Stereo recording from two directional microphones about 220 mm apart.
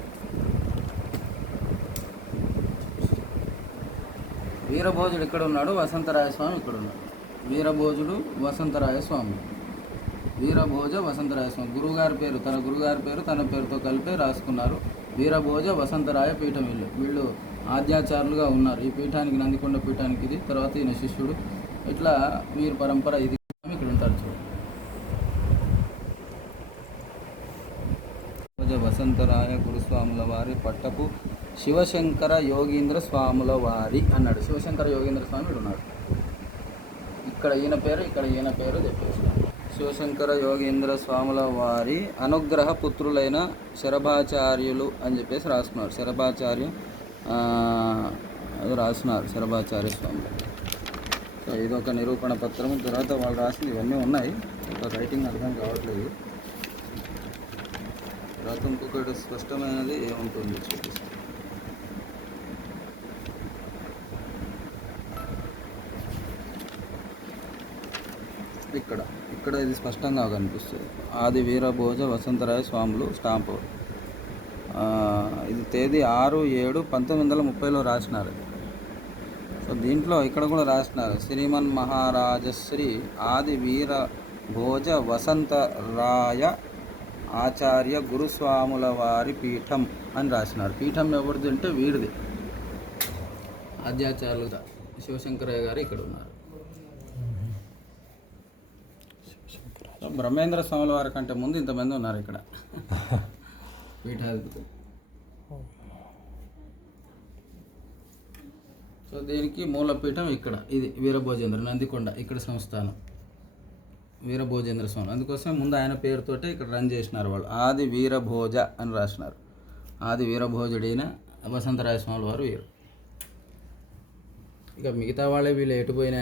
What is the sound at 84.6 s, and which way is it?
Speech, 15° left (ahead or behind).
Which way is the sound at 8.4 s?
20° left (ahead or behind).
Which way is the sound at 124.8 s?
45° left (ahead or behind).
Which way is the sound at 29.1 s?
30° left (ahead or behind).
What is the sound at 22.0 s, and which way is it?
Speech, 25° left (ahead or behind).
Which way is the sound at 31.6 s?
25° left (ahead or behind).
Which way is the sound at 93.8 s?
45° left (ahead or behind).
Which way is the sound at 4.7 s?
10° left (ahead or behind).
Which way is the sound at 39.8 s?
20° left (ahead or behind).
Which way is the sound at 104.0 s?
35° left (ahead or behind).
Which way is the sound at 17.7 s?
25° left (ahead or behind).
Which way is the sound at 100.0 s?
25° left (ahead or behind).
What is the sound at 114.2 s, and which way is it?
A man's voice, 50° left (ahead or behind).